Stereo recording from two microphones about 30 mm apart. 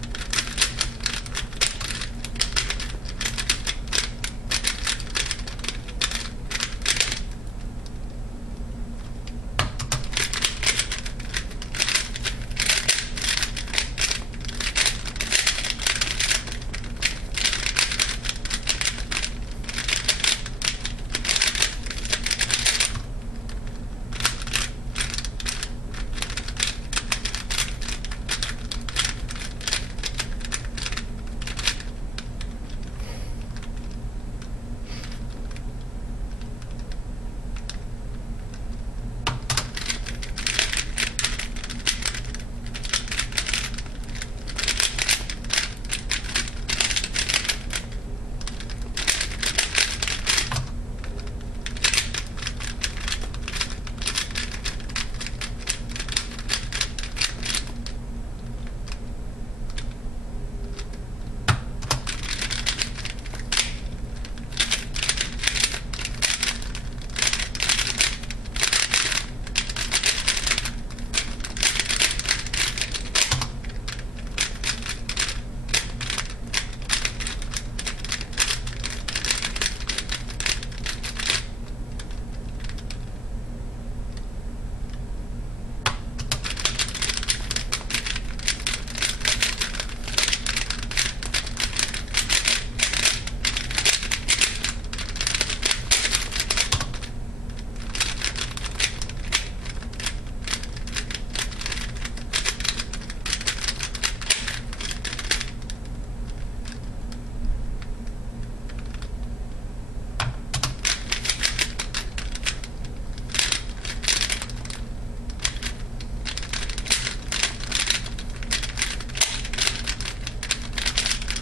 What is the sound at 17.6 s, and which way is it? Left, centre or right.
Crumpling, centre.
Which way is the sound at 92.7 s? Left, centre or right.
Right.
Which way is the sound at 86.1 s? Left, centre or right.
Centre.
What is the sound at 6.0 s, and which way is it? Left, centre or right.
Typing, centre.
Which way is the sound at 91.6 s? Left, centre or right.
Right.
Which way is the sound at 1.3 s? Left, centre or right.
Centre.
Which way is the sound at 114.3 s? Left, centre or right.
Centre.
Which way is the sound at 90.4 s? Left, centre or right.
Centre.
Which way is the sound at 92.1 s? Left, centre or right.
Right.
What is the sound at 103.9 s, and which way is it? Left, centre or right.
Typewriter, right.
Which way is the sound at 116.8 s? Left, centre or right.
Right.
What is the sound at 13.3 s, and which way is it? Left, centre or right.
Crumpling, right.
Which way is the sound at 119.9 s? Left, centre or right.
Centre.